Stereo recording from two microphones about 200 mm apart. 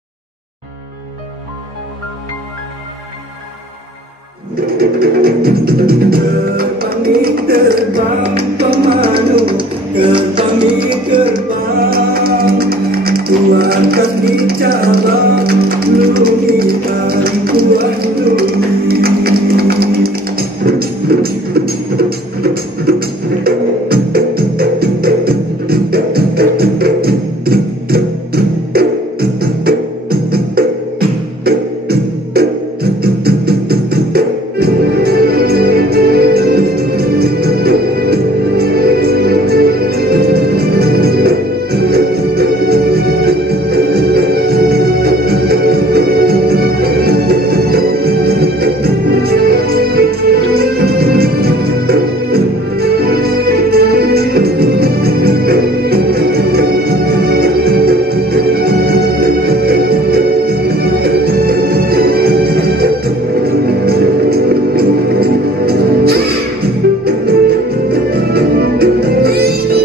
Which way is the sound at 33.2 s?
50° right (ahead or behind).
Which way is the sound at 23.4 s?
50° right (ahead or behind).